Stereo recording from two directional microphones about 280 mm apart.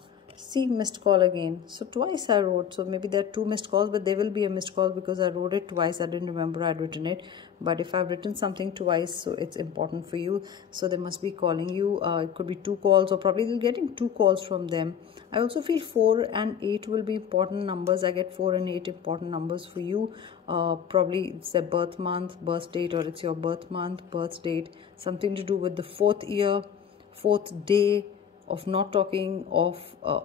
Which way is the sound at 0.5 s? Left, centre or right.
Centre.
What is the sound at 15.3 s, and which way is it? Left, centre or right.
Speech, centre.